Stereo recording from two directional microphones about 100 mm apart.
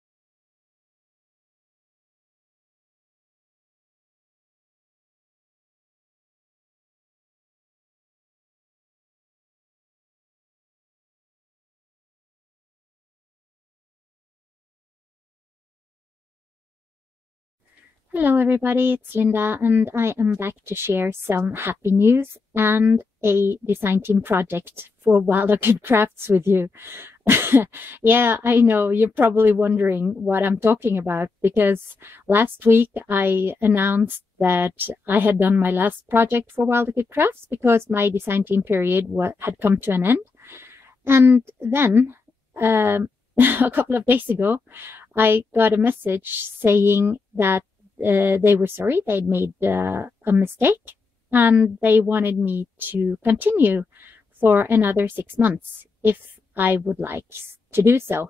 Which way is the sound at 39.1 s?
25° right (ahead or behind).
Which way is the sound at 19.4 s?
20° right (ahead or behind).